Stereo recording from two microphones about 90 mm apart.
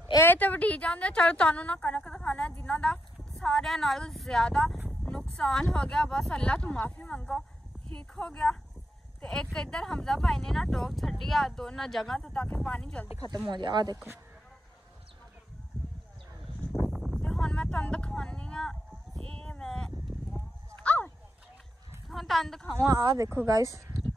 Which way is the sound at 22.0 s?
Centre (ahead or behind).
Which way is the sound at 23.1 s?
30° right (ahead or behind).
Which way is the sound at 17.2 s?
10° left (ahead or behind).